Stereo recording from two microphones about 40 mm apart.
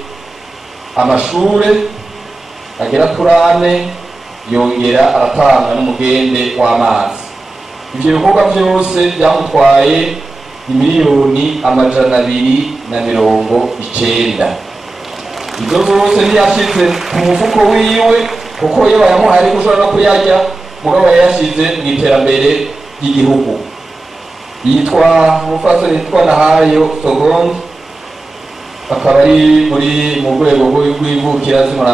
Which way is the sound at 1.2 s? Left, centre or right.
Centre.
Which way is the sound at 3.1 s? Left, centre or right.
Centre.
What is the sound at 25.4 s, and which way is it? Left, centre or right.
A man's voice, centre.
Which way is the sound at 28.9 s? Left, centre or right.
Centre.